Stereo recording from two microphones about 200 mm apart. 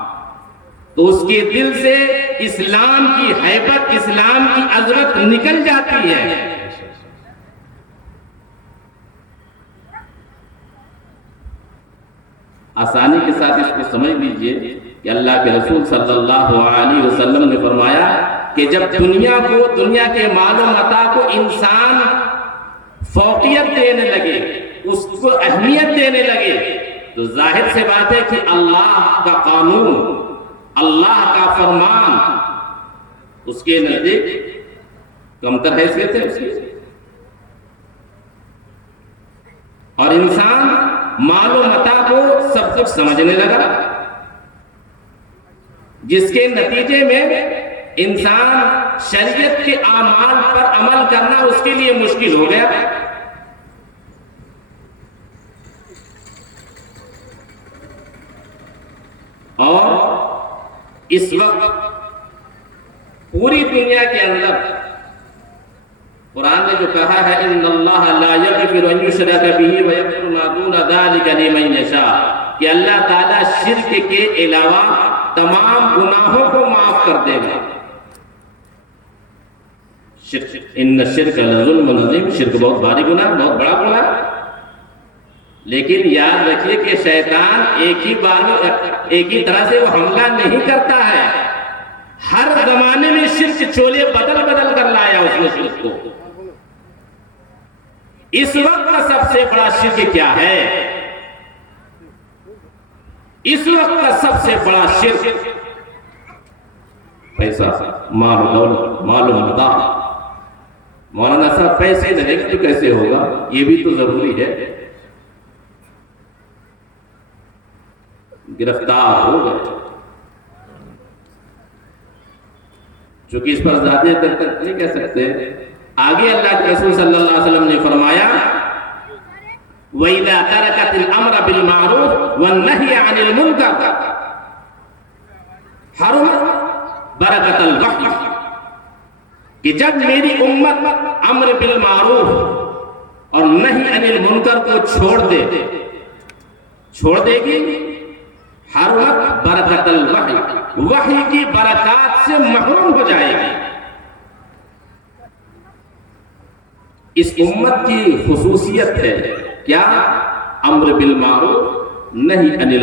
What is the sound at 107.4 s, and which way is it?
A man's voice, 45° left (ahead or behind).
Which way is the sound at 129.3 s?
60° left (ahead or behind).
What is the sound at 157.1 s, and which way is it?
A man's voice, 40° left (ahead or behind).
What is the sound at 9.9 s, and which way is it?
Bow-wow, 45° left (ahead or behind).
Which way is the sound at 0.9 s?
45° left (ahead or behind).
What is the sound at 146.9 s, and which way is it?
A man's voice, 40° left (ahead or behind).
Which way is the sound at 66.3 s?
45° left (ahead or behind).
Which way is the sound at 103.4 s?
45° left (ahead or behind).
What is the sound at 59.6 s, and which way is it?
A man's voice, 45° left (ahead or behind).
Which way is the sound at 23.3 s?
45° left (ahead or behind).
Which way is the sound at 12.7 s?
45° left (ahead or behind).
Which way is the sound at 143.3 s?
45° left (ahead or behind).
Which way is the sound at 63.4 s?
45° left (ahead or behind).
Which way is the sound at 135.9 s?
45° left (ahead or behind).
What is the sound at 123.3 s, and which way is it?
A man's voice, 45° left (ahead or behind).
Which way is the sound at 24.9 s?
40° left (ahead or behind).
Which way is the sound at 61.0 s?
40° left (ahead or behind).